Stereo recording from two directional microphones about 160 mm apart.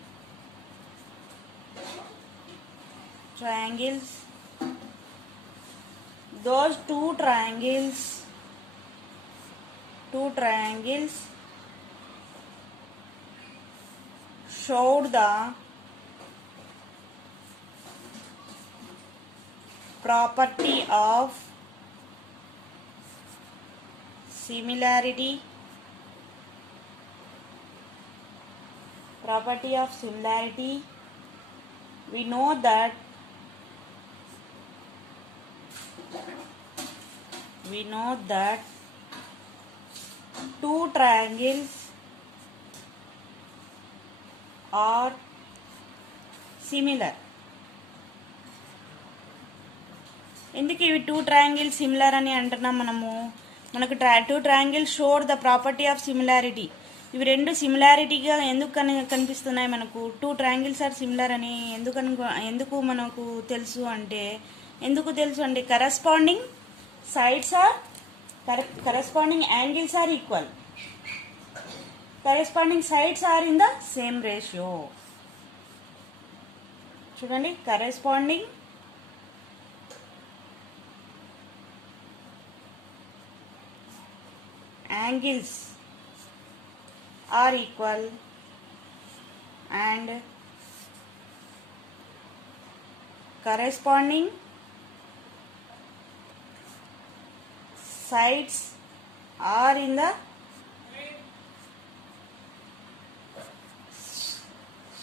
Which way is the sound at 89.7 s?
20° right (ahead or behind).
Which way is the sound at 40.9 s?
20° right (ahead or behind).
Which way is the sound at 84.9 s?
15° right (ahead or behind).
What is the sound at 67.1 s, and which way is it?
A woman's voice, 20° right (ahead or behind).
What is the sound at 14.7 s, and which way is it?
Speech, 15° right (ahead or behind).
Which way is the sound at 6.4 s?
20° right (ahead or behind).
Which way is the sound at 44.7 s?
20° right (ahead or behind).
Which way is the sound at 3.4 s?
10° right (ahead or behind).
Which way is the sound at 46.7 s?
10° right (ahead or behind).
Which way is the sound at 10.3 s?
15° right (ahead or behind).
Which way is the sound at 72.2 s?
25° right (ahead or behind).